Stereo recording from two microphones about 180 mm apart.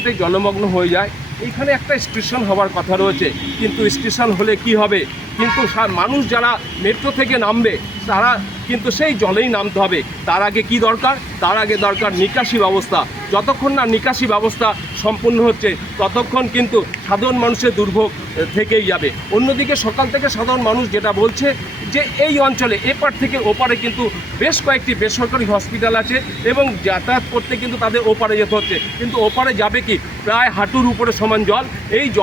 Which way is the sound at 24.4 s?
10° left (ahead or behind).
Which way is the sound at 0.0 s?
10° left (ahead or behind).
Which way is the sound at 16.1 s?
5° left (ahead or behind).